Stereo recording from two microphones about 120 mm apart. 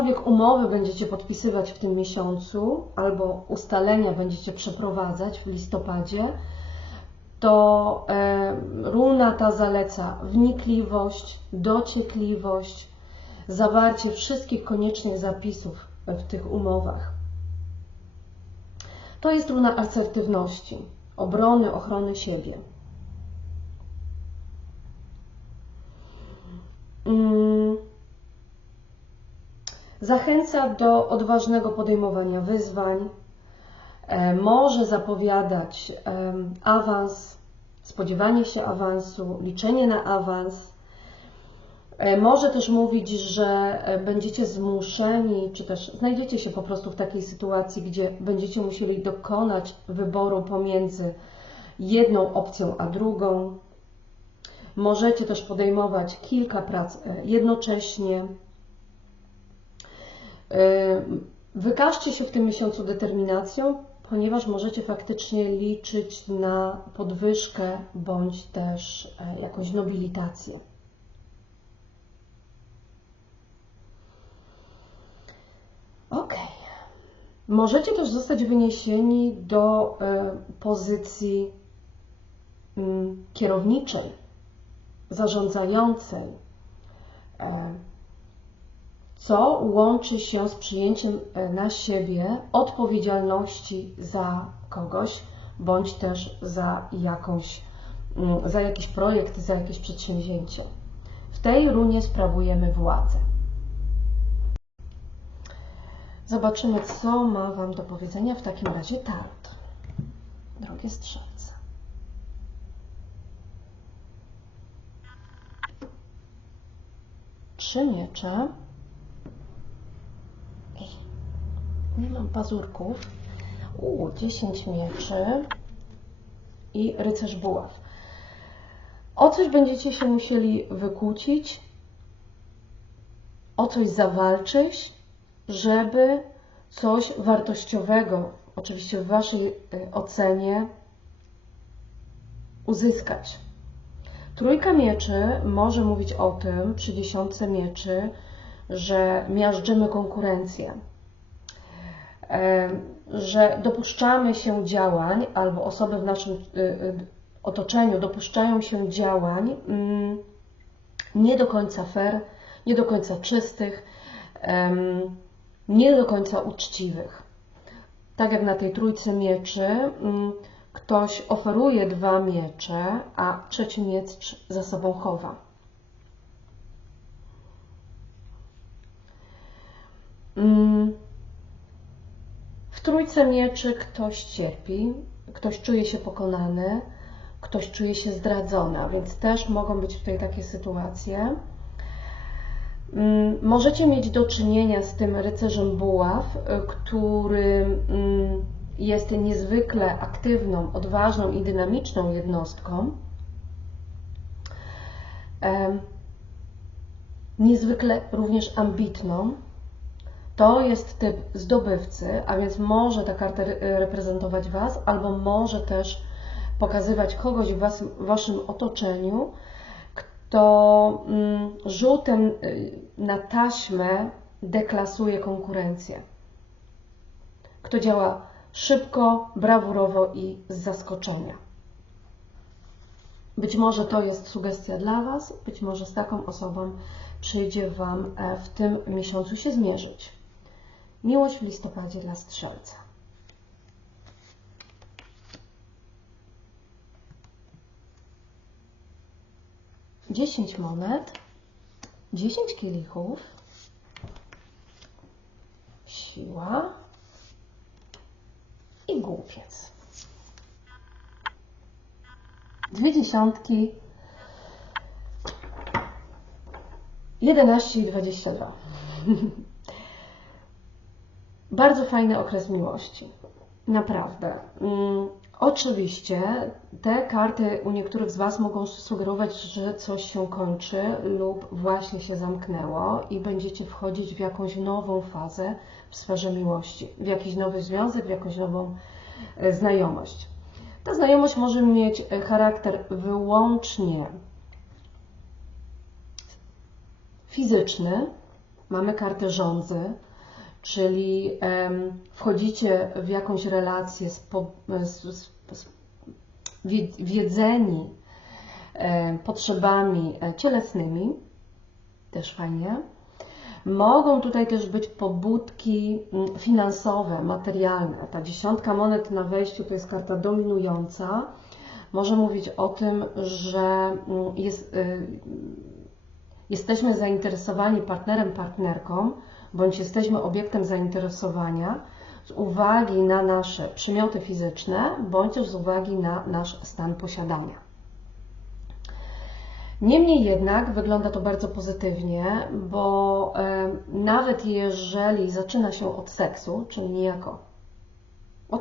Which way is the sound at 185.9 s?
40° left (ahead or behind).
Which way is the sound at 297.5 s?
40° left (ahead or behind).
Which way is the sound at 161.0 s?
40° left (ahead or behind).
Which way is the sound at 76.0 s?
40° left (ahead or behind).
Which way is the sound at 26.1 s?
45° left (ahead or behind).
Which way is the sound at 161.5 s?
40° left (ahead or behind).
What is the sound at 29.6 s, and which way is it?
Speech, 40° left (ahead or behind).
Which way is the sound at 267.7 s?
40° left (ahead or behind).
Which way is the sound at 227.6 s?
40° left (ahead or behind).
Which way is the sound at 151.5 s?
45° left (ahead or behind).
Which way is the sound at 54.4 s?
40° left (ahead or behind).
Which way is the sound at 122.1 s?
45° left (ahead or behind).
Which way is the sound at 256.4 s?
40° left (ahead or behind).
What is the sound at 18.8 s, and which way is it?
Speech, 40° left (ahead or behind).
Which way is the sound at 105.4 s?
40° left (ahead or behind).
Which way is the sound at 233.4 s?
40° left (ahead or behind).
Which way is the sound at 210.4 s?
40° left (ahead or behind).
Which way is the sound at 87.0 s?
45° left (ahead or behind).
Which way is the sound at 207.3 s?
40° left (ahead or behind).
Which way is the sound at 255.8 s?
45° left (ahead or behind).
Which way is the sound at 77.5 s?
40° left (ahead or behind).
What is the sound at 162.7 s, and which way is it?
Speech, 40° left (ahead or behind).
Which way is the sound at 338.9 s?
40° left (ahead or behind).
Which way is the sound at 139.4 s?
40° left (ahead or behind).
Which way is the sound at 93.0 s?
45° left (ahead or behind).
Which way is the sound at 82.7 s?
40° left (ahead or behind).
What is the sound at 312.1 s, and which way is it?
Speech, 40° left (ahead or behind).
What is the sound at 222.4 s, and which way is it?
A woman's voice, 40° left (ahead or behind).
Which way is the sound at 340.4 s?
40° left (ahead or behind).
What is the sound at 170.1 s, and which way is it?
Speech, 45° left (ahead or behind).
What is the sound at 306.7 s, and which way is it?
Speech, 40° left (ahead or behind).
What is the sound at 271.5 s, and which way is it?
Speech, 40° left (ahead or behind).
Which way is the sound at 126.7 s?
40° left (ahead or behind).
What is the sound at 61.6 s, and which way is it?
Speech, 40° left (ahead or behind).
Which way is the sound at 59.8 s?
40° left (ahead or behind).